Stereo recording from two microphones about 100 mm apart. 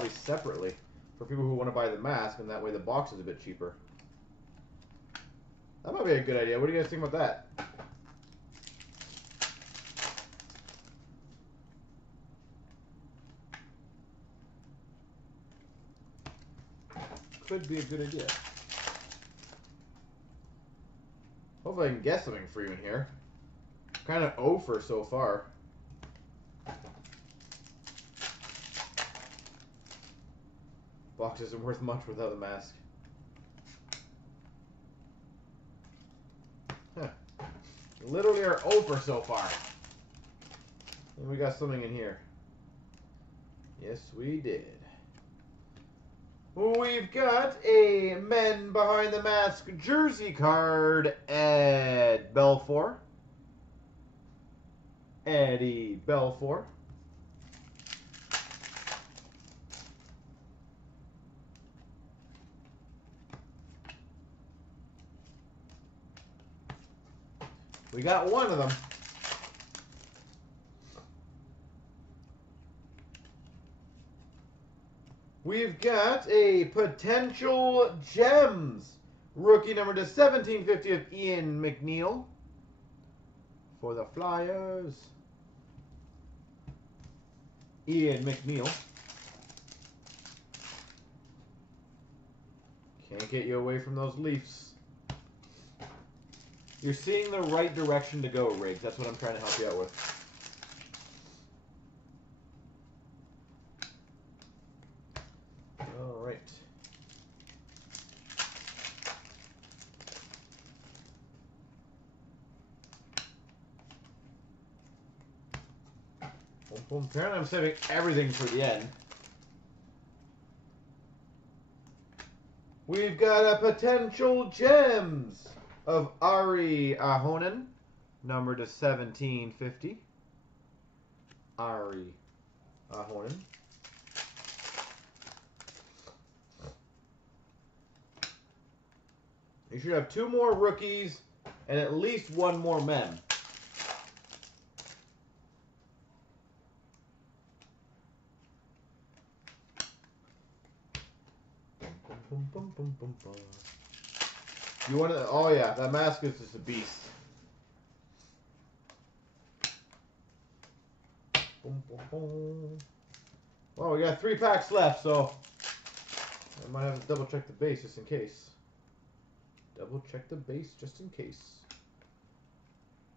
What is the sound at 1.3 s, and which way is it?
Speech, 30° left (ahead or behind).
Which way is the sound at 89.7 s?
25° left (ahead or behind).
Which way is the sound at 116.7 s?
25° left (ahead or behind).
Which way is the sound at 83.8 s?
35° left (ahead or behind).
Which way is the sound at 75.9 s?
35° left (ahead or behind).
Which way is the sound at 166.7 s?
30° left (ahead or behind).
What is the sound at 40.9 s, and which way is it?
Speech, 35° left (ahead or behind).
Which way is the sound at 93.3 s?
35° left (ahead or behind).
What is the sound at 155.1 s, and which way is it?
Speech, 35° left (ahead or behind).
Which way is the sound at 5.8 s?
40° left (ahead or behind).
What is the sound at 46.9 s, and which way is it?
Speech, 30° left (ahead or behind).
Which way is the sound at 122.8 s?
35° left (ahead or behind).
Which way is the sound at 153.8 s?
20° left (ahead or behind).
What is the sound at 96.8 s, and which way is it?
Speech, 40° left (ahead or behind).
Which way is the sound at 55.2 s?
40° left (ahead or behind).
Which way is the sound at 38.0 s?
25° left (ahead or behind).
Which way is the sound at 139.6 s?
35° left (ahead or behind).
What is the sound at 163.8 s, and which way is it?
Speech, 35° left (ahead or behind).